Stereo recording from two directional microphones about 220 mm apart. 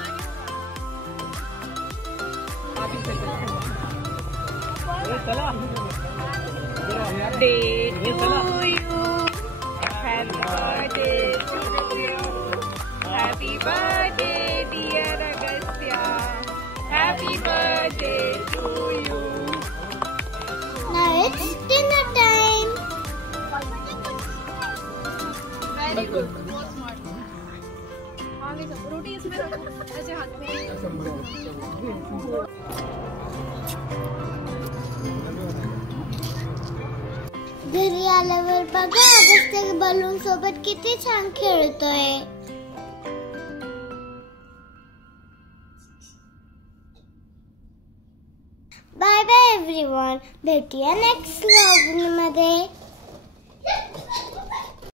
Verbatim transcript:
Day to you. Happy birthday to you. Happy birthday, dear Agastya. Happy birthday to you. Now it's dinner time. Very good. बहुत smart. आगे सब रोटी इसमें रखो ऐसे हाथ में. घरी आल्यावर बघा अगस्त्या बलून सोबत किती छान खेळतोय. Bye bye everyone. भेटूया नेक्स्ट व्लॉग मध्ये.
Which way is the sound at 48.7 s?
25° left (ahead or behind).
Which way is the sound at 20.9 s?
15° left (ahead or behind).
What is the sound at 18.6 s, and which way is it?
Music, 10° left (ahead or behind).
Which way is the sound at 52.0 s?
25° left (ahead or behind).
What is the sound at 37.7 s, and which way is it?
A child's voice, 20° left (ahead or behind).